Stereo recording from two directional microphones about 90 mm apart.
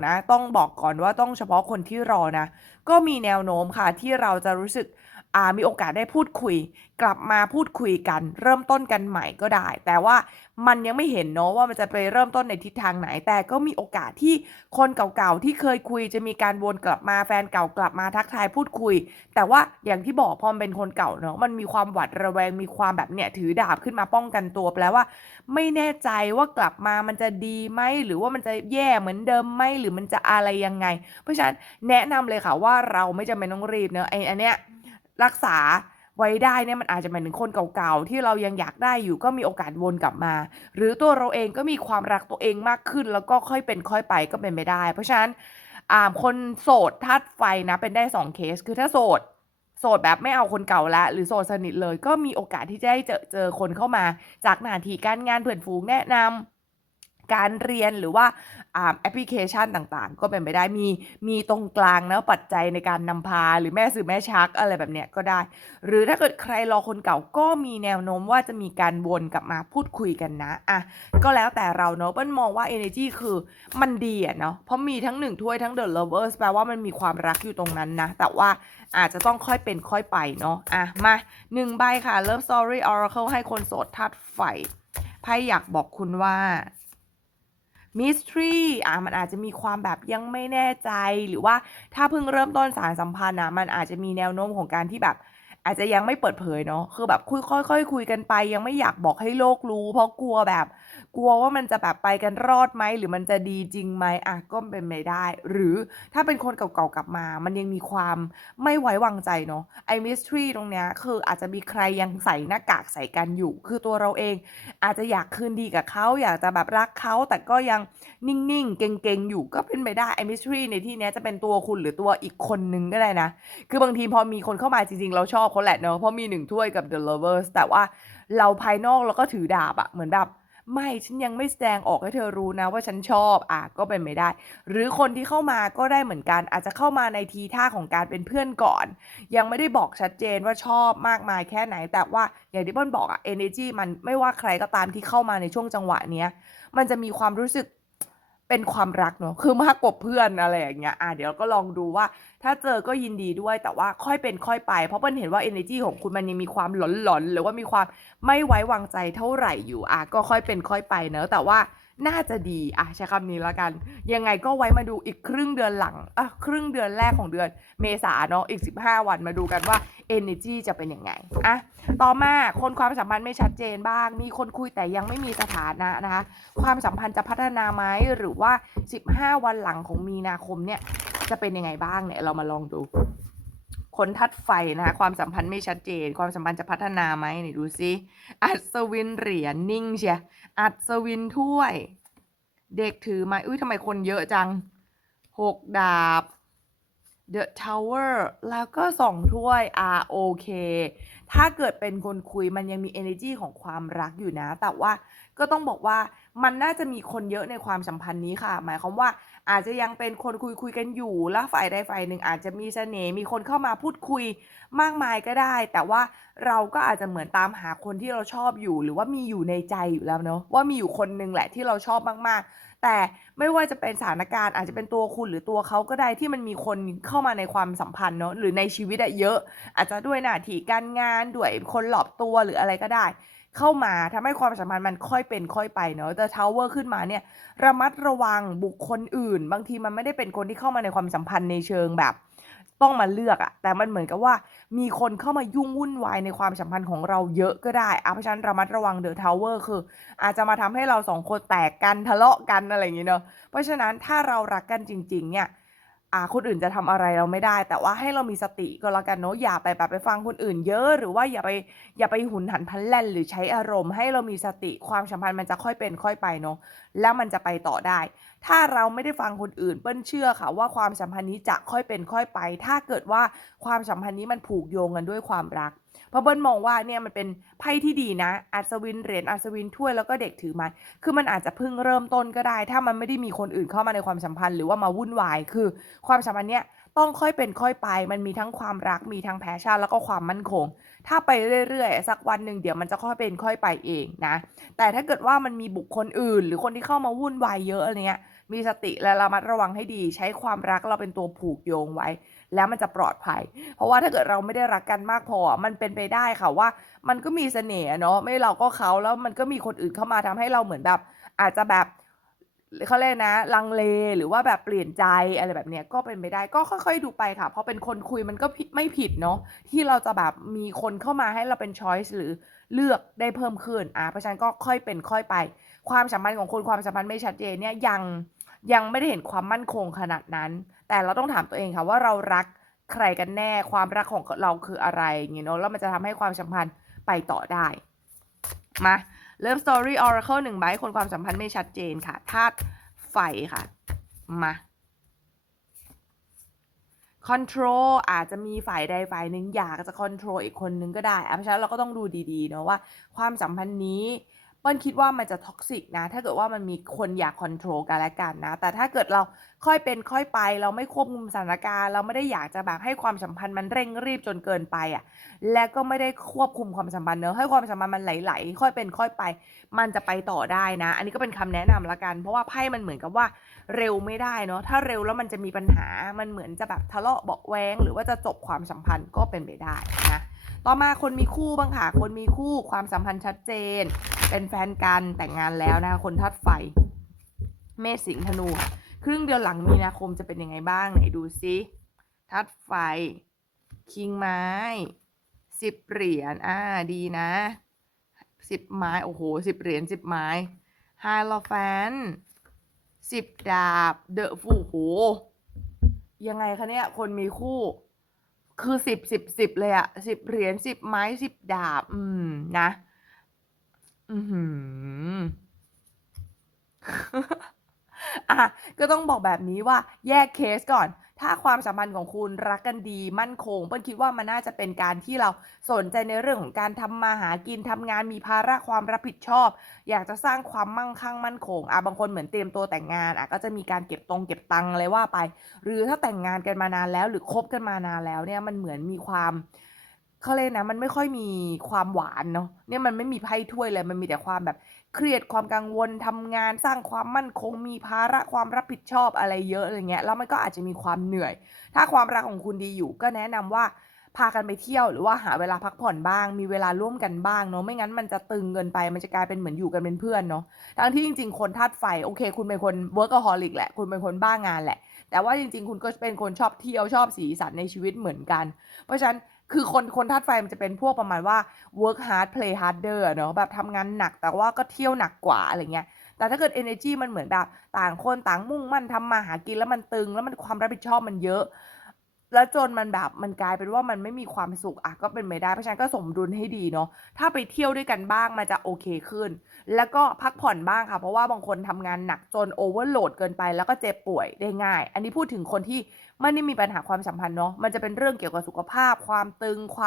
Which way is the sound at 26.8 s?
35° left (ahead or behind).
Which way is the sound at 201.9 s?
45° left (ahead or behind).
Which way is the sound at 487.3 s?
20° left (ahead or behind).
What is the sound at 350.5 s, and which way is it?
Speech, 55° left (ahead or behind).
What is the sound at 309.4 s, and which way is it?
A woman's voice, 35° left (ahead or behind).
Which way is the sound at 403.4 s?
Centre (ahead or behind).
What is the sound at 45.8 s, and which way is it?
A woman's voice, 20° left (ahead or behind).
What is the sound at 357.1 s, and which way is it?
A woman's voice, 45° left (ahead or behind).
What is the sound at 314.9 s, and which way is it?
A woman's voice, 45° left (ahead or behind).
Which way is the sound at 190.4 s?
5° right (ahead or behind).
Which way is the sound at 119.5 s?
35° left (ahead or behind).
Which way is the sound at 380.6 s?
50° left (ahead or behind).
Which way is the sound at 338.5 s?
10° left (ahead or behind).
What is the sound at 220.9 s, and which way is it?
A woman's voice, 30° left (ahead or behind).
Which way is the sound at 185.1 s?
15° left (ahead or behind).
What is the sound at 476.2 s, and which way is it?
A woman's voice, 40° left (ahead or behind).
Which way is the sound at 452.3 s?
40° left (ahead or behind).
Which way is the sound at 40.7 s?
25° left (ahead or behind).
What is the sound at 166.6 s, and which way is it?
Speech, 25° left (ahead or behind).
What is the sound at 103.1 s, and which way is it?
A woman's voice, 30° left (ahead or behind).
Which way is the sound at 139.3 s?
35° left (ahead or behind).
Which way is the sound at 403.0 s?
Centre (ahead or behind).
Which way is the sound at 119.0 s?
25° left (ahead or behind).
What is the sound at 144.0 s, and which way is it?
Speech, 20° left (ahead or behind).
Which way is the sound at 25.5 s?
15° left (ahead or behind).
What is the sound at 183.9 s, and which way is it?
Speech, 50° left (ahead or behind).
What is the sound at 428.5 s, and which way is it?
A woman's voice, 40° left (ahead or behind).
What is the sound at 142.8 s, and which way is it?
Speech, 20° left (ahead or behind).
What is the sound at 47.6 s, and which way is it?
A woman's voice, 20° left (ahead or behind).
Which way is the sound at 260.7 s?
30° left (ahead or behind).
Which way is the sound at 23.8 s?
20° left (ahead or behind).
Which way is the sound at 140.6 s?
50° left (ahead or behind).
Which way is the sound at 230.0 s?
10° left (ahead or behind).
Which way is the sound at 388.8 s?
45° left (ahead or behind).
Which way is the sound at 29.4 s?
35° left (ahead or behind).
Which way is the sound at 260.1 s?
55° left (ahead or behind).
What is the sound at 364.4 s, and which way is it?
Speech, 25° left (ahead or behind).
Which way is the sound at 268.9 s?
30° left (ahead or behind).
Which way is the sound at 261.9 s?
25° left (ahead or behind).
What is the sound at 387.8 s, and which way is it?
Speech, 40° left (ahead or behind).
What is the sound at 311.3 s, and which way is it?
A woman's voice, 35° left (ahead or behind).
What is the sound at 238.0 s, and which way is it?
A woman's voice, 40° left (ahead or behind).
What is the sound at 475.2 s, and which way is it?
A woman's voice, 55° left (ahead or behind).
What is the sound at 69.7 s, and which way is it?
Speech, 55° left (ahead or behind).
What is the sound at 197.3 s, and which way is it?
Speech, centre (ahead or behind).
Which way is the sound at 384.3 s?
35° left (ahead or behind).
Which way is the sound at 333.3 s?
30° left (ahead or behind).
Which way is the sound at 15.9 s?
15° left (ahead or behind).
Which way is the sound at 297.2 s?
35° left (ahead or behind).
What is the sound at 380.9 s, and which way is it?
Speech, 45° left (ahead or behind).